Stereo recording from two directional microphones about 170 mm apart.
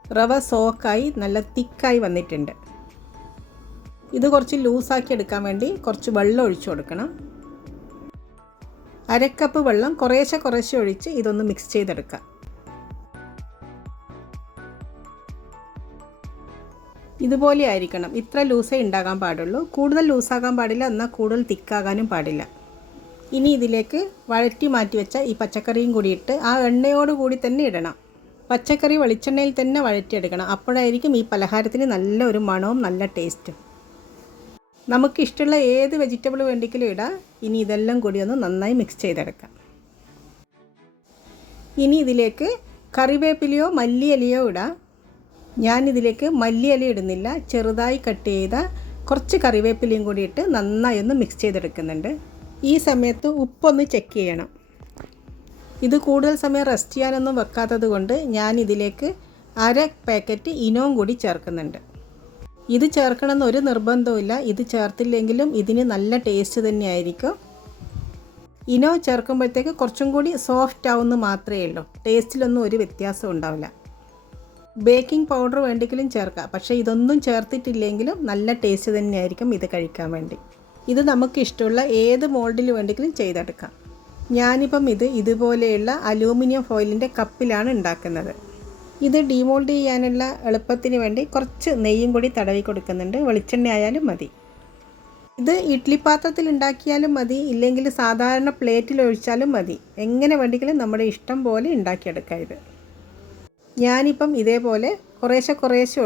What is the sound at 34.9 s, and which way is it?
Speech, 15° left (ahead or behind).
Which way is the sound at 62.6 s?
25° left (ahead or behind).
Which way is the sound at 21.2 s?
15° left (ahead or behind).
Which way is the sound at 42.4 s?
15° left (ahead or behind).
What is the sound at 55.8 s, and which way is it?
Speech, 20° left (ahead or behind).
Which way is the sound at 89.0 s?
25° left (ahead or behind).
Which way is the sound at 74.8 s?
20° left (ahead or behind).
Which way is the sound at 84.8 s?
15° left (ahead or behind).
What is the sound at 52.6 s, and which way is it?
Speech, 30° left (ahead or behind).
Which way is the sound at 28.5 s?
30° left (ahead or behind).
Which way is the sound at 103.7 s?
10° left (ahead or behind).